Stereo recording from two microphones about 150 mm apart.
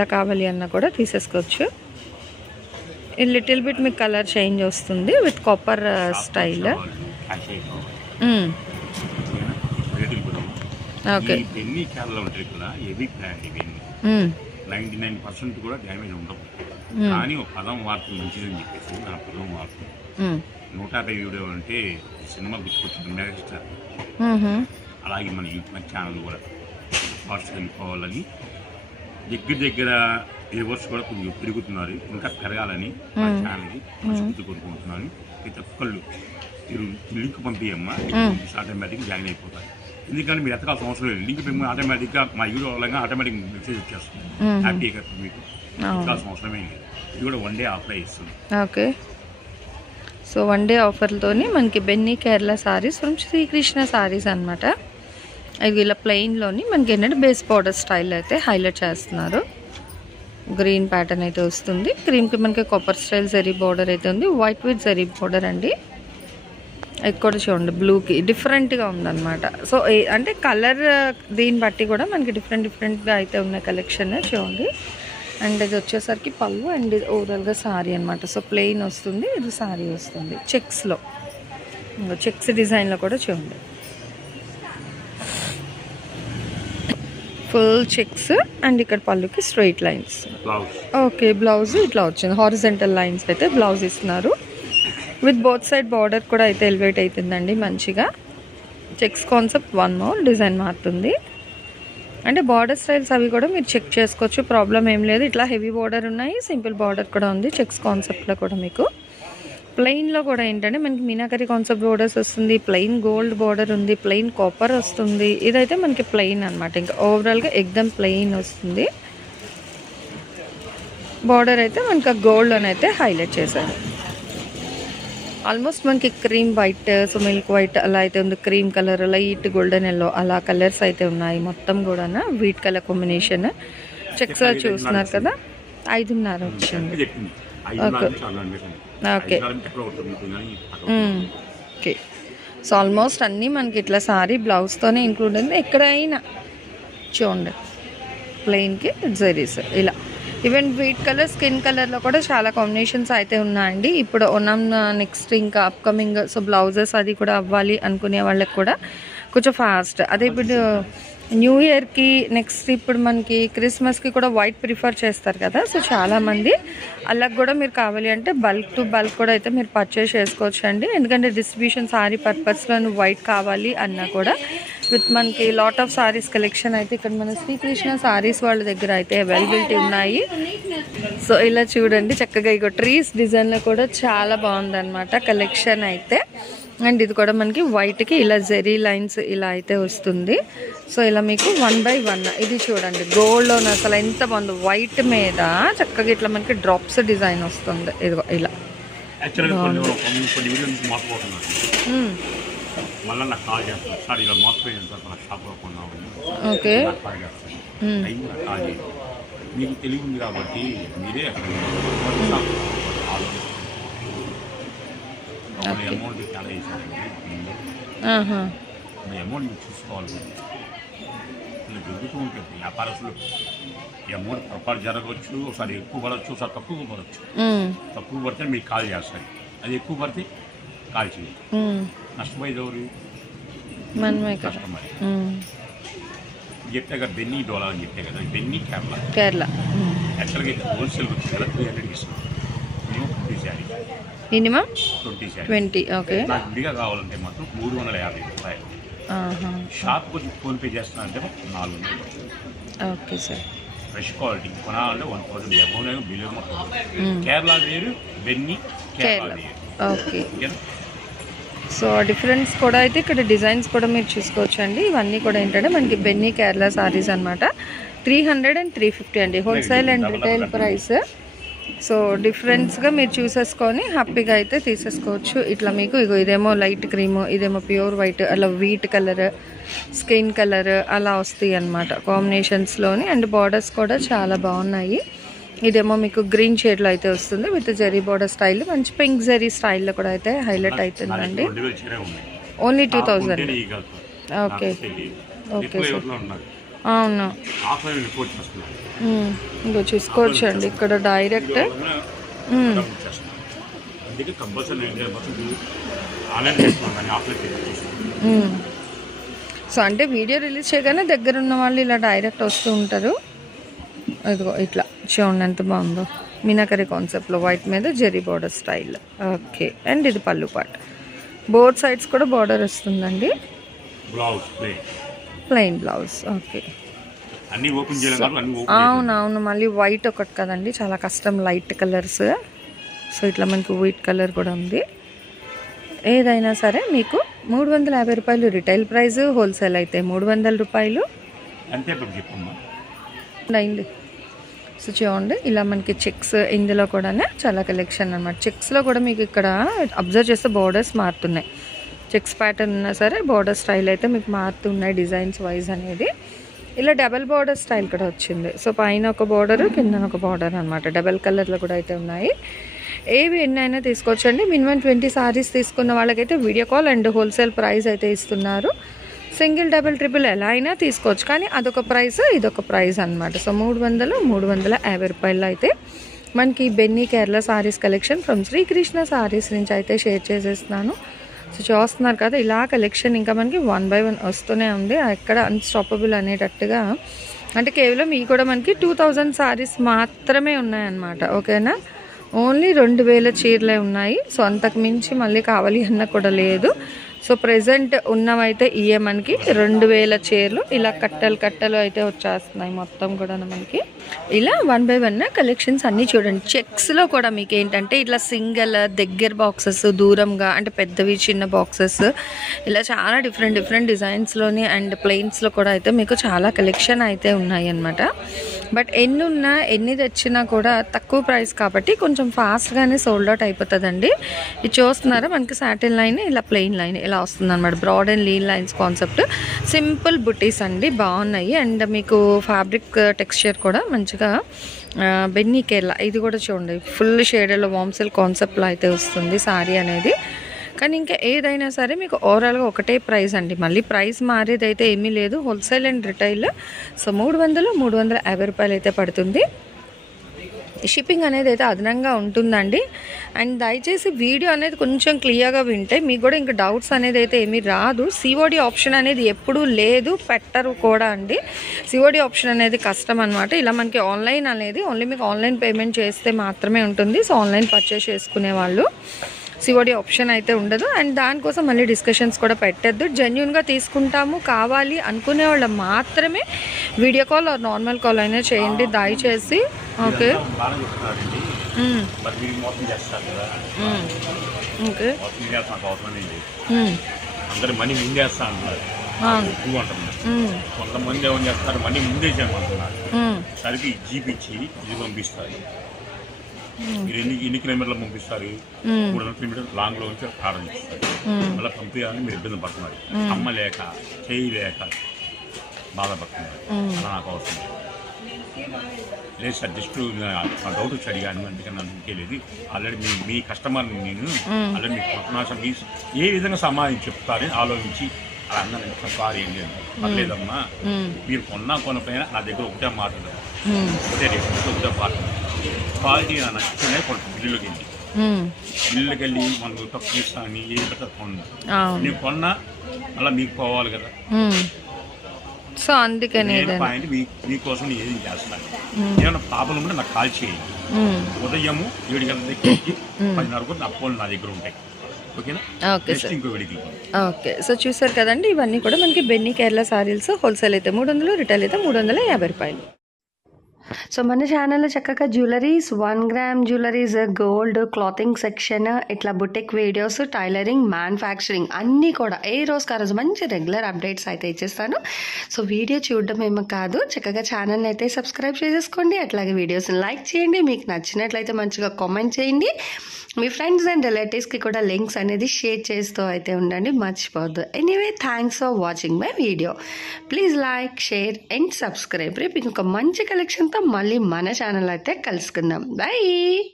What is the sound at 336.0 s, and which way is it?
Speech, 15° right (ahead or behind).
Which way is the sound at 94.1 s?
15° right (ahead or behind).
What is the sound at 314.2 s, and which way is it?
A woman's voice, 30° right (ahead or behind).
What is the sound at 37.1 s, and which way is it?
A man's voice, 5° right (ahead or behind).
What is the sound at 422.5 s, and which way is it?
A woman's voice, 15° right (ahead or behind).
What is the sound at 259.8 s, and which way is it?
Speech, 25° right (ahead or behind).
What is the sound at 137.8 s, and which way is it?
Speech, 15° right (ahead or behind).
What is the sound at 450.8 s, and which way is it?
A woman's voice, 25° right (ahead or behind).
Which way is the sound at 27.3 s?
10° right (ahead or behind).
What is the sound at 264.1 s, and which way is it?
Speech, 50° right (ahead or behind).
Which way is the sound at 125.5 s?
15° right (ahead or behind).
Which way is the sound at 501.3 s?
10° right (ahead or behind).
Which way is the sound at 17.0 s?
5° right (ahead or behind).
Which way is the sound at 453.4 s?
20° right (ahead or behind).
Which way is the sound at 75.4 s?
15° right (ahead or behind).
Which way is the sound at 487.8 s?
5° right (ahead or behind).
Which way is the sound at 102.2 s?
15° right (ahead or behind).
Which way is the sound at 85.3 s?
15° right (ahead or behind).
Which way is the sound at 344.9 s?
25° right (ahead or behind).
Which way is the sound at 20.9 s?
10° right (ahead or behind).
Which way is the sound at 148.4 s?
15° right (ahead or behind).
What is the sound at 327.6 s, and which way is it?
A woman's voice, 20° right (ahead or behind).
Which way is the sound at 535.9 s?
10° right (ahead or behind).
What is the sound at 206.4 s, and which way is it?
Speech, 30° right (ahead or behind).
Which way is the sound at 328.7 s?
30° right (ahead or behind).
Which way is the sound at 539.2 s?
10° right (ahead or behind).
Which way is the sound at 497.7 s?
10° right (ahead or behind).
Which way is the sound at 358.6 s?
5° right (ahead or behind).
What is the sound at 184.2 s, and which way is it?
Speech, 5° left (ahead or behind).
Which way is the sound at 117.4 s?
15° right (ahead or behind).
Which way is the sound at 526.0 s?
15° right (ahead or behind).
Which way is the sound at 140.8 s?
20° right (ahead or behind).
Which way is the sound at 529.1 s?
10° right (ahead or behind).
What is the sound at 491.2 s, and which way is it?
Speech, 5° right (ahead or behind).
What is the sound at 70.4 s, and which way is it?
Speech, 5° right (ahead or behind).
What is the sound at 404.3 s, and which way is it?
Speech, centre (ahead or behind).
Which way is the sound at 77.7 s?
20° right (ahead or behind).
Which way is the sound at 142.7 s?
25° right (ahead or behind).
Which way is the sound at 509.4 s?
15° right (ahead or behind).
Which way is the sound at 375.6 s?
20° right (ahead or behind).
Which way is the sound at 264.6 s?
10° right (ahead or behind).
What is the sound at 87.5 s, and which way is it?
Speech, 15° right (ahead or behind).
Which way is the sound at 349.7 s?
5° right (ahead or behind).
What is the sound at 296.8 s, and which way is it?
A woman's voice, 10° right (ahead or behind).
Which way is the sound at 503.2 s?
10° right (ahead or behind).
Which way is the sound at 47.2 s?
15° right (ahead or behind).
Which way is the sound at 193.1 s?
20° right (ahead or behind).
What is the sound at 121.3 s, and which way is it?
Speech, 15° right (ahead or behind).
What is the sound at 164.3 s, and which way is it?
Speech, 15° right (ahead or behind).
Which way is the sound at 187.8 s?
10° right (ahead or behind).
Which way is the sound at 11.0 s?
10° right (ahead or behind).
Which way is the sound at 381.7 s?
15° right (ahead or behind).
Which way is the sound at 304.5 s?
20° right (ahead or behind).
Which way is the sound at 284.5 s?
20° right (ahead or behind).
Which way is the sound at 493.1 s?
5° right (ahead or behind).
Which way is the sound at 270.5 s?
30° right (ahead or behind).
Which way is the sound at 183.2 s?
25° left (ahead or behind).